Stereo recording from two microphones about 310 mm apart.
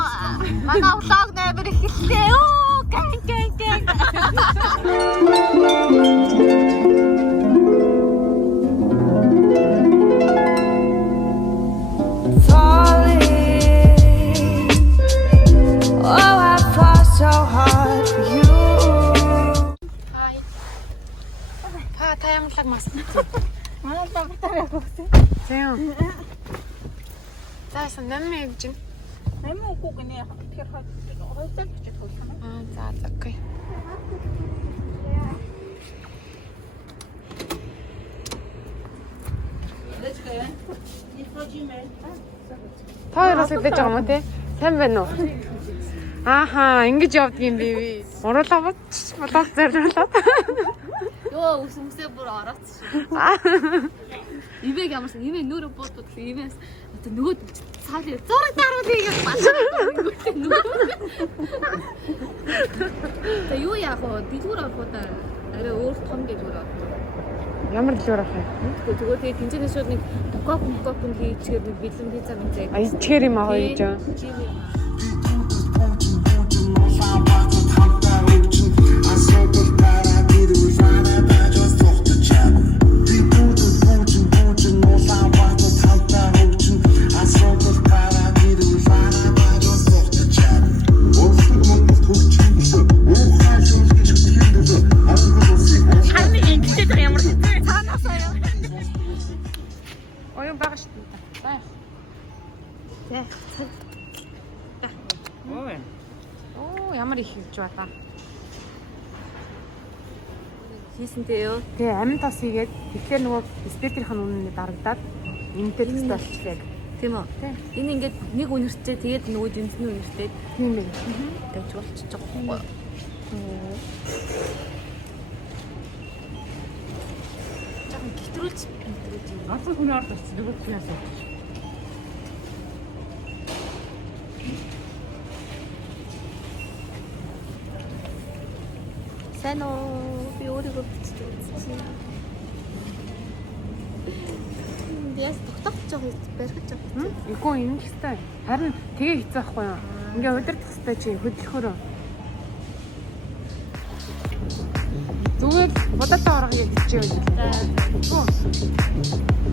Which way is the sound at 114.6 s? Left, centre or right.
Centre.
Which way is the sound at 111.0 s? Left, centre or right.
Centre.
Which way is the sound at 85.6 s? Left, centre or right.
Centre.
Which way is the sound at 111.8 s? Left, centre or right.
Centre.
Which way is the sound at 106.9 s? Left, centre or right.
Centre.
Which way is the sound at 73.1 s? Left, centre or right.
Centre.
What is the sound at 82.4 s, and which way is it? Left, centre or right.
Music, centre.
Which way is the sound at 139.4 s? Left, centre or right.
Centre.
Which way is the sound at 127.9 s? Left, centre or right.
Centre.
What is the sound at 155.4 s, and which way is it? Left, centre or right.
A woman's voice, centre.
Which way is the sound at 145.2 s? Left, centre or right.
Centre.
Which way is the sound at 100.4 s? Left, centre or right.
Centre.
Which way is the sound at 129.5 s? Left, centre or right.
Centre.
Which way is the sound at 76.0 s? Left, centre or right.
Centre.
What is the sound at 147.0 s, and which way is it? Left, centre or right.
A woman's voice, centre.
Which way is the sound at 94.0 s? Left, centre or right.
Centre.